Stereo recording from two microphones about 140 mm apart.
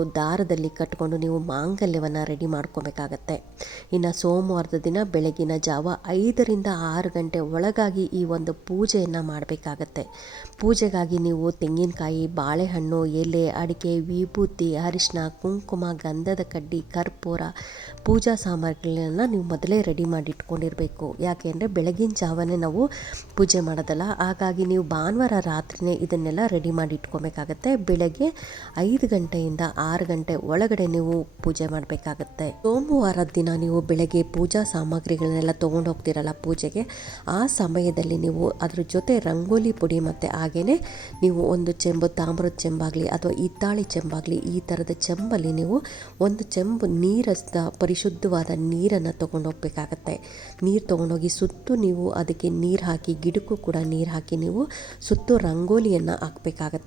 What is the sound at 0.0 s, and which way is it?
Speech, 30° right (ahead or behind).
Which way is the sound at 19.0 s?
30° right (ahead or behind).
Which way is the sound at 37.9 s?
30° right (ahead or behind).